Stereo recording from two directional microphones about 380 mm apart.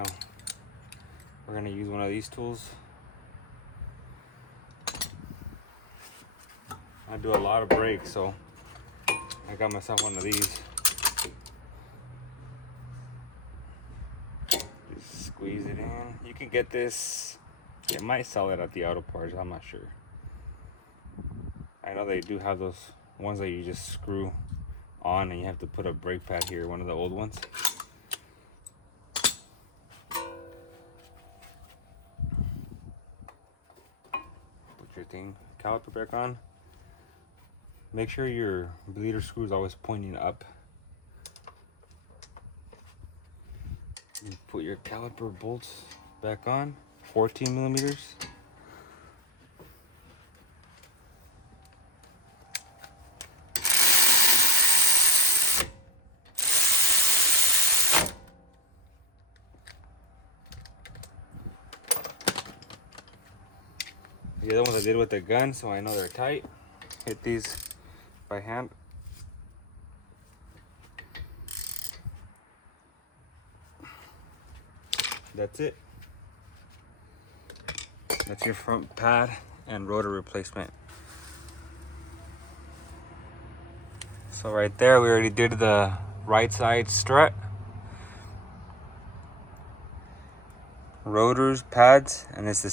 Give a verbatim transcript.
we're going to use one of these tools. I do a lot of brakes, so I got myself one of these. Just squeeze it in. You can get this, they might sell it at the auto parts, I'm not sure. I know they do have those ones that you just screw on and you have to put a brake pad here, one of the old ones. Put your thing, caliper back on. Make sure your bleeder screw is always pointing up. You put your caliper bolts back on, fourteen millimeters. The other ones I did with the gun, so I know they're tight. Hit these by hand. That's it. That's your front pad and rotor replacement. So right there, we already did the right side strut, rotors, pads, and it's the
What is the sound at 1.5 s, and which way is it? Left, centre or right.
Speech, left.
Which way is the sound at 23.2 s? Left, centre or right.
Centre.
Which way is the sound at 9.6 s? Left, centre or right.
Left.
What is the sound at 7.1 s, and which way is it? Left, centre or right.
Speech, centre.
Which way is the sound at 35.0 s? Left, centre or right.
Centre.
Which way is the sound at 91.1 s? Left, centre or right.
Centre.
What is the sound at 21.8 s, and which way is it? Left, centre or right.
Speech, centre.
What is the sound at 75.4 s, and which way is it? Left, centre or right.
Speech, left.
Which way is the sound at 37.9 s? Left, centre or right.
Centre.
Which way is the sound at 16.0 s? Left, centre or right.
Centre.